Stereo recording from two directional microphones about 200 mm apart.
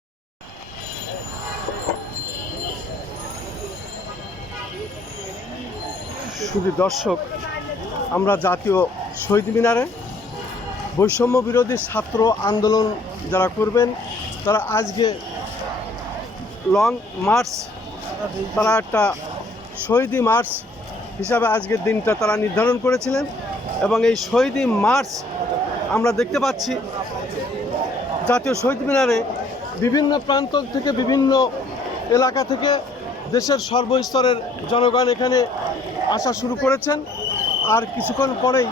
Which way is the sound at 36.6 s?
5° left (ahead or behind).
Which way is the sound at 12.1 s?
20° left (ahead or behind).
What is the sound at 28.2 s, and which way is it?
Speech, 5° left (ahead or behind).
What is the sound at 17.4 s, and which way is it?
Speech, 15° right (ahead or behind).